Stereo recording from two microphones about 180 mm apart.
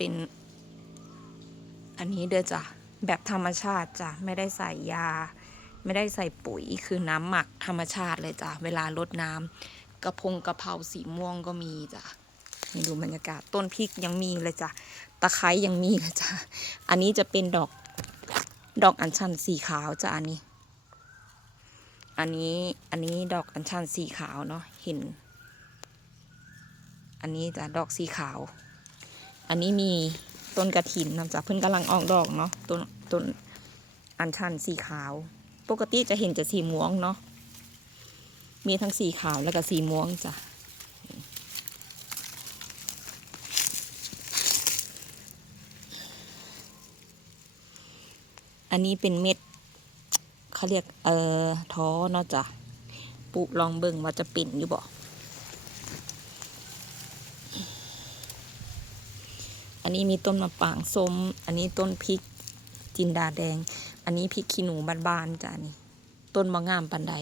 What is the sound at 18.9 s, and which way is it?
Speech, 15° right (ahead or behind).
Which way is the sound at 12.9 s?
15° right (ahead or behind).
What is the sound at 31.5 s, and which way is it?
Speech, 30° right (ahead or behind).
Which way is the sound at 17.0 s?
35° right (ahead or behind).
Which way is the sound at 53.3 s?
25° right (ahead or behind).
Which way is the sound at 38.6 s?
25° right (ahead or behind).